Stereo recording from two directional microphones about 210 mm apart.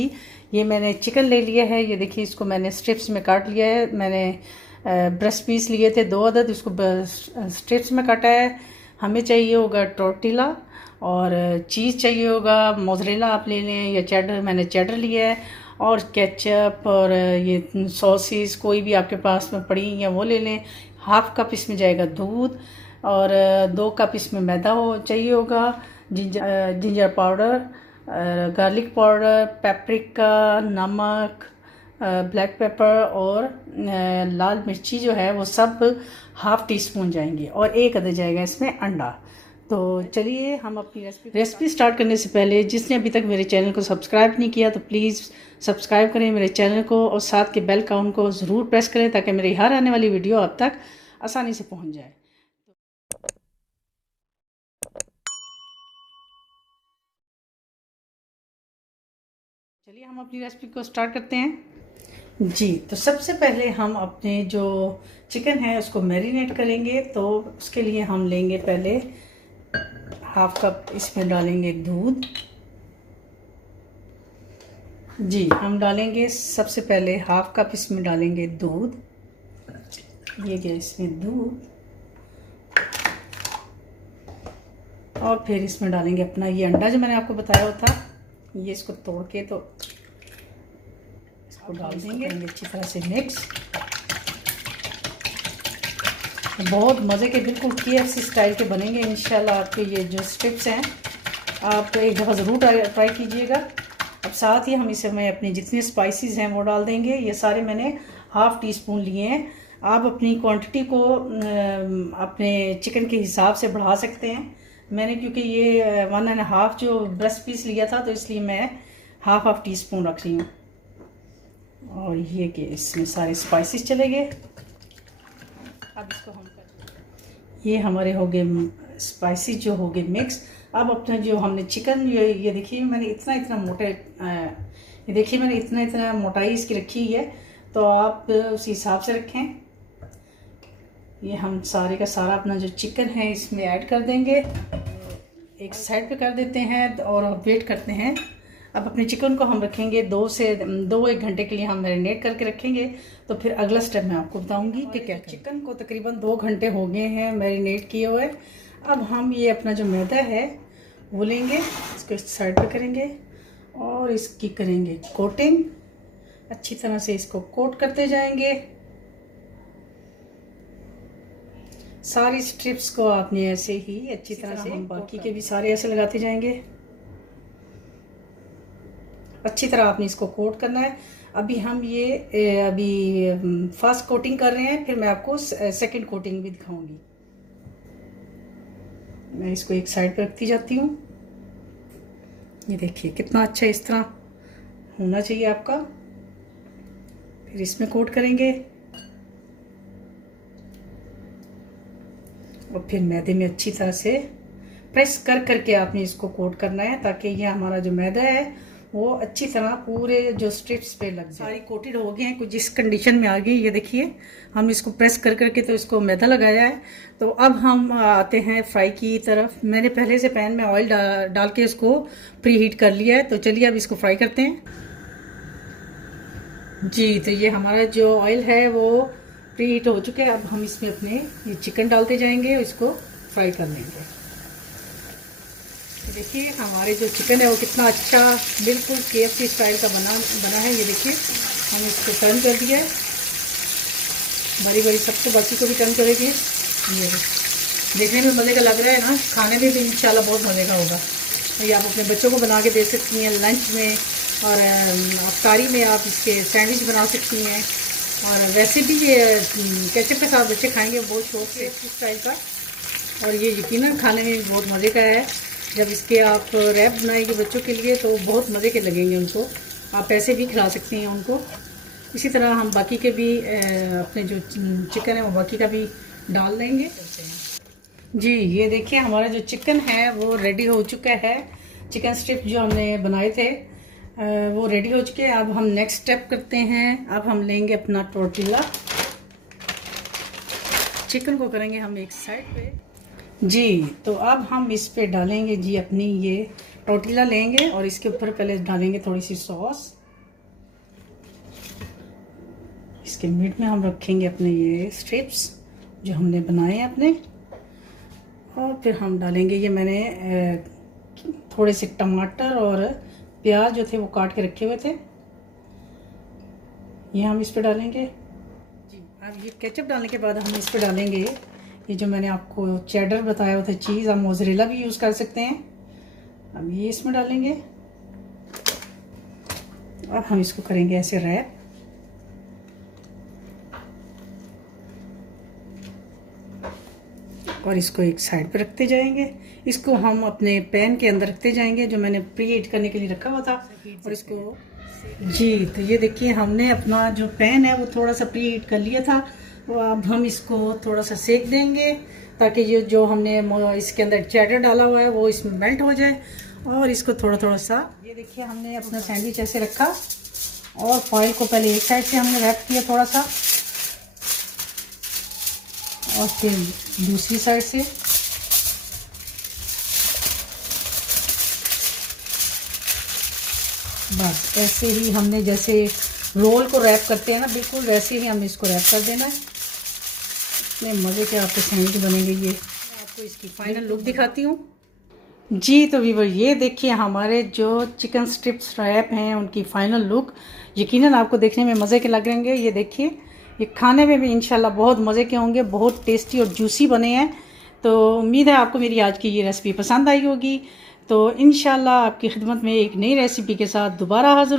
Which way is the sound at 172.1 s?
40° right (ahead or behind).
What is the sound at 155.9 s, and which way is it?
Speech, 35° right (ahead or behind).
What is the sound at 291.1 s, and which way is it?
Speech, 55° right (ahead or behind).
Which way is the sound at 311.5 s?
35° right (ahead or behind).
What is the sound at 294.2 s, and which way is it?
A woman's voice, 35° right (ahead or behind).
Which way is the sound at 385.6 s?
Centre (ahead or behind).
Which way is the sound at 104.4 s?
35° right (ahead or behind).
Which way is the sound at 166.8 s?
40° right (ahead or behind).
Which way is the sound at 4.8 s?
5° left (ahead or behind).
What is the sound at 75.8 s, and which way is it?
A woman's voice, 30° right (ahead or behind).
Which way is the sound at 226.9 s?
50° right (ahead or behind).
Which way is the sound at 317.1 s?
30° right (ahead or behind).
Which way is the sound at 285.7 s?
40° right (ahead or behind).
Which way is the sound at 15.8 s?
5° left (ahead or behind).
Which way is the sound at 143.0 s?
45° right (ahead or behind).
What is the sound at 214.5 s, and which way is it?
Speech, 55° right (ahead or behind).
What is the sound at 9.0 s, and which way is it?
Mantra, 5° left (ahead or behind).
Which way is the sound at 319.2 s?
55° right (ahead or behind).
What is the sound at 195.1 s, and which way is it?
Speech, 40° right (ahead or behind).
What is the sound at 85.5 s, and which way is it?
A woman's voice, 30° right (ahead or behind).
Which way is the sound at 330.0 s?
40° right (ahead or behind).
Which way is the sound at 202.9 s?
45° right (ahead or behind).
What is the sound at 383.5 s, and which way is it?
Speech, 45° right (ahead or behind).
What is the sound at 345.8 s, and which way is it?
A woman's voice, 55° right (ahead or behind).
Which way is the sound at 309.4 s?
50° right (ahead or behind).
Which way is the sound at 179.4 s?
40° right (ahead or behind).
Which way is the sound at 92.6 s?
5° right (ahead or behind).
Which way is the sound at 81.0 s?
35° right (ahead or behind).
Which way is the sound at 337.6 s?
55° right (ahead or behind).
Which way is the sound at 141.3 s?
35° right (ahead or behind).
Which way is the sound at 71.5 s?
45° right (ahead or behind).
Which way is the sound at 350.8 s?
55° right (ahead or behind).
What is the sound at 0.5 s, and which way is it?
Mantra, 10° left (ahead or behind).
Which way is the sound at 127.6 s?
30° right (ahead or behind).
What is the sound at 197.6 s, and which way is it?
A woman's voice, 45° right (ahead or behind).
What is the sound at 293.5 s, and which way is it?
Speech, 45° right (ahead or behind).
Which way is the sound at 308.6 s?
55° right (ahead or behind).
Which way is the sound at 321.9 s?
35° right (ahead or behind).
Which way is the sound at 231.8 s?
55° right (ahead or behind).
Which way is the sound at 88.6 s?
35° right (ahead or behind).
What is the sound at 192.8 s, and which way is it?
A woman's voice, 55° right (ahead or behind).